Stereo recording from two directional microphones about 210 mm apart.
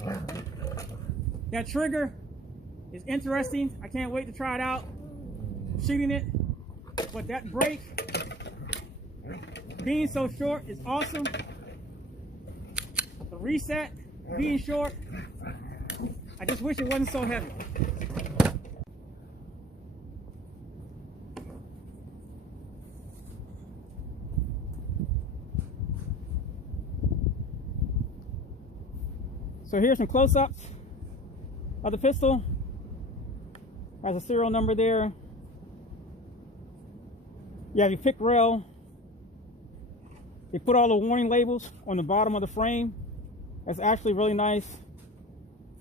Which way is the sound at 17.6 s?
40° left (ahead or behind).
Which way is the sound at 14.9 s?
55° left (ahead or behind).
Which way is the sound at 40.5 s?
35° left (ahead or behind).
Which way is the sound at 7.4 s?
40° left (ahead or behind).